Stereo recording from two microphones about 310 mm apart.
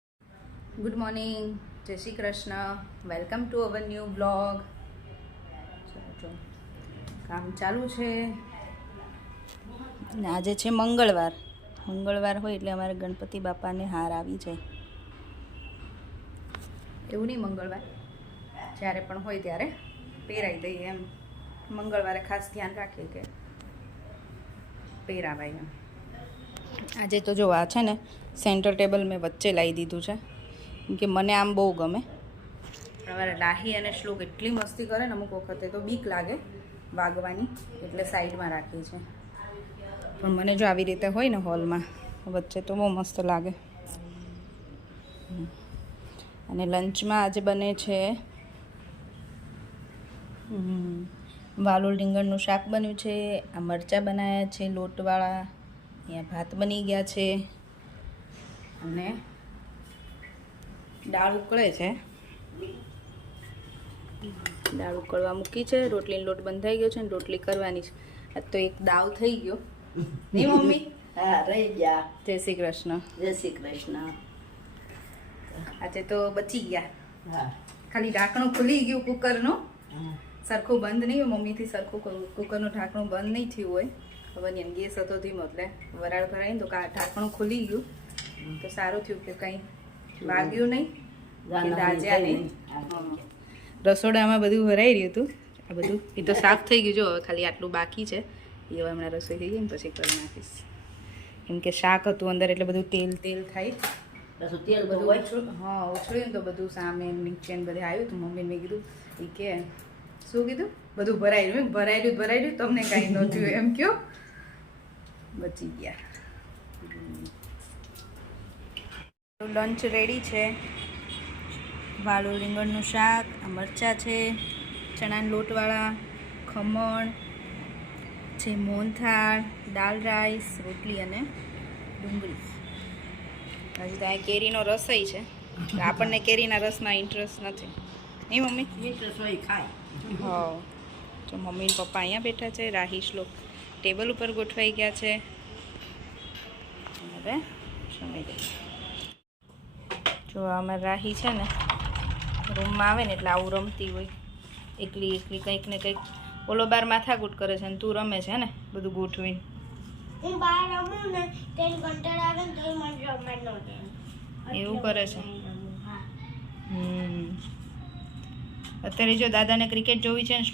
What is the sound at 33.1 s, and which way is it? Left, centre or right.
A woman's voice, centre.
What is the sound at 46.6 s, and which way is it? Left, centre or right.
Speech, centre.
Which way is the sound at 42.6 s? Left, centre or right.
Centre.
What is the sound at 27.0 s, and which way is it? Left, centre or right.
Speech, left.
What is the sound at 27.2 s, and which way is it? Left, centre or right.
A woman's voice, centre.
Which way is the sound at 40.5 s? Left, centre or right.
Centre.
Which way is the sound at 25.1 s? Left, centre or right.
Centre.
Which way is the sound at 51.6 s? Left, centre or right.
Centre.